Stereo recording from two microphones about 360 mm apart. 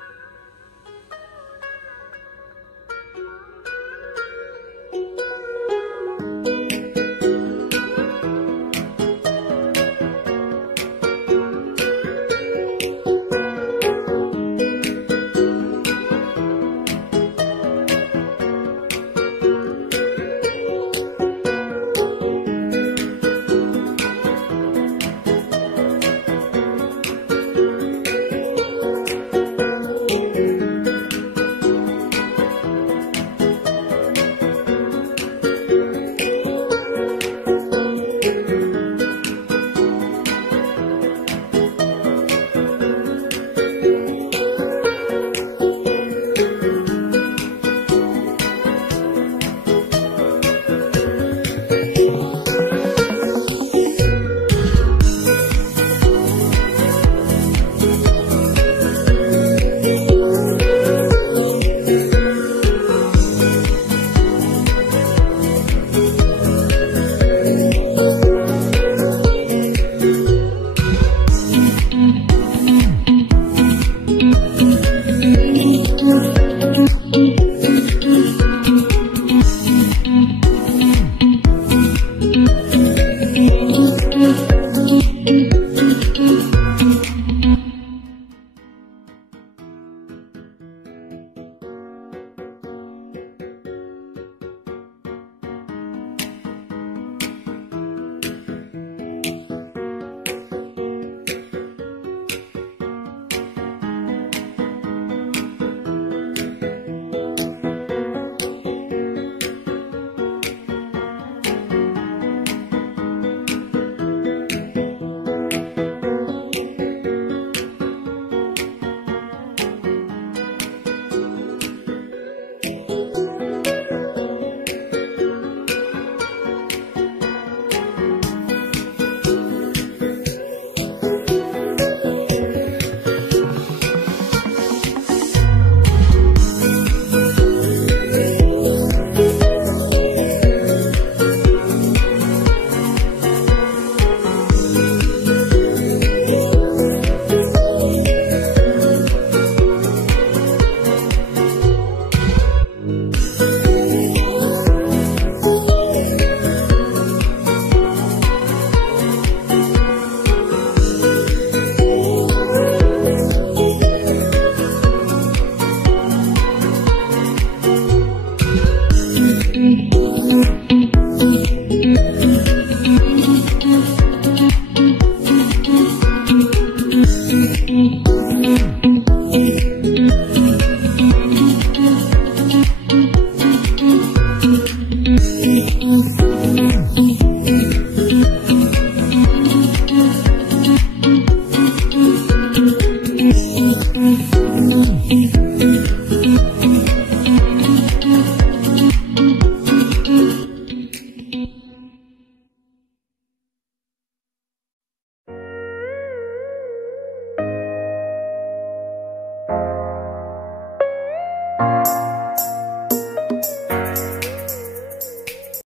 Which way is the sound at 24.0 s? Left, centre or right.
Right.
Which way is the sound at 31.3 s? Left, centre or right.
Left.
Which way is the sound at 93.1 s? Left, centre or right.
Left.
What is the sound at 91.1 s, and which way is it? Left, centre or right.
Music, centre.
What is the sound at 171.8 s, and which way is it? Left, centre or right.
Music, left.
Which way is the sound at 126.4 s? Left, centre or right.
Left.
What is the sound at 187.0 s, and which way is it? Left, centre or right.
Music, centre.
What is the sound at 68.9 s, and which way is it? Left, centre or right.
Music, centre.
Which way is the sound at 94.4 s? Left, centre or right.
Left.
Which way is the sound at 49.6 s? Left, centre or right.
Left.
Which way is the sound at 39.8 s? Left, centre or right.
Right.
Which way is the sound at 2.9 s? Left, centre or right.
Left.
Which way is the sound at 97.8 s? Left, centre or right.
Left.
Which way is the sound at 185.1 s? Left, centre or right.
Right.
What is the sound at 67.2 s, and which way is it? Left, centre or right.
Music, left.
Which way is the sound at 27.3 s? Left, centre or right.
Right.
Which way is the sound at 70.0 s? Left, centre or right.
Right.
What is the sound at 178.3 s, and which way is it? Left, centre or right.
Music, centre.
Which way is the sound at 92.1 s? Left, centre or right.
Centre.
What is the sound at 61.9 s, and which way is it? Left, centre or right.
Music, left.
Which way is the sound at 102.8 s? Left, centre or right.
Right.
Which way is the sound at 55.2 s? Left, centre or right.
Right.